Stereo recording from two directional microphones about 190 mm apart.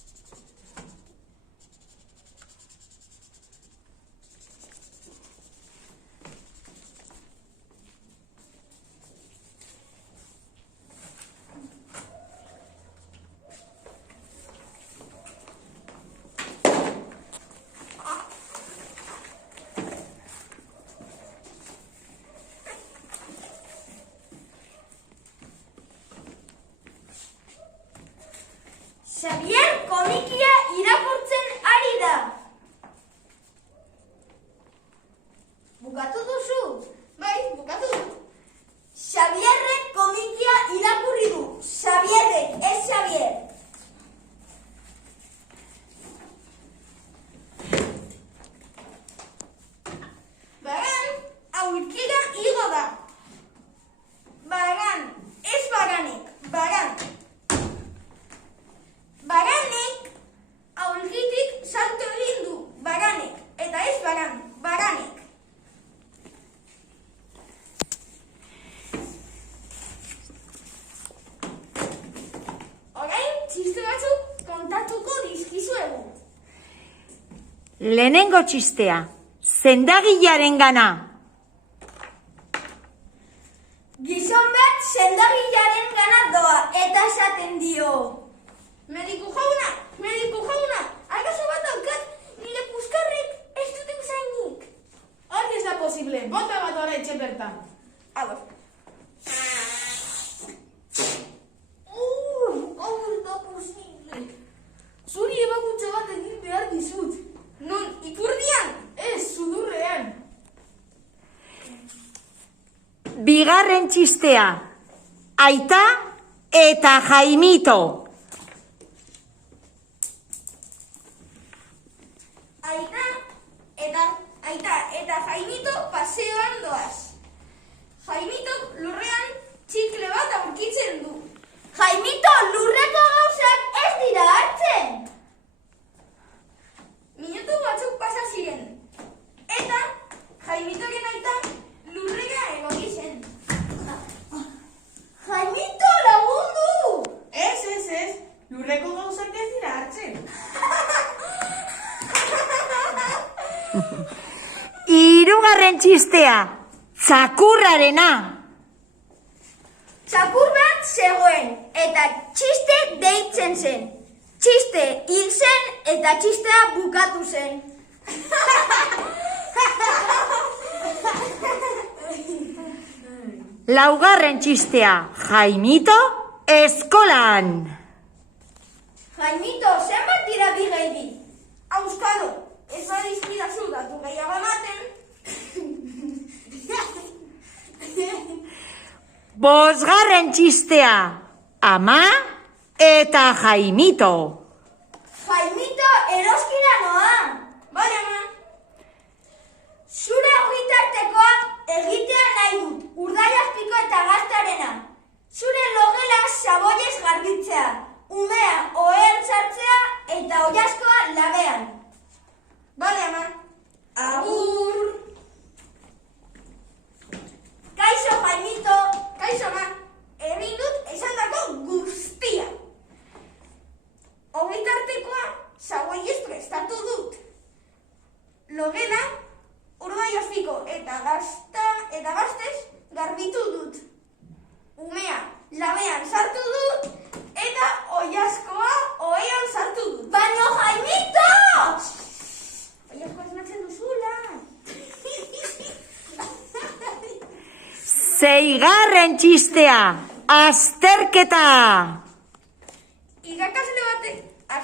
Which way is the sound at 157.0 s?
10° right (ahead or behind).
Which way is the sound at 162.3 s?
Centre (ahead or behind).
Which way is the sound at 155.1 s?
10° right (ahead or behind).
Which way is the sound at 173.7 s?
10° right (ahead or behind).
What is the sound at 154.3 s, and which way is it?
Wail, 20° right (ahead or behind).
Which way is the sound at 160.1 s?
5° left (ahead or behind).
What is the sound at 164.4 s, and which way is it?
A woman's voice, centre (ahead or behind).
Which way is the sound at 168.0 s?
10° right (ahead or behind).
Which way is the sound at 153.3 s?
5° right (ahead or behind).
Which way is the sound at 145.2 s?
15° left (ahead or behind).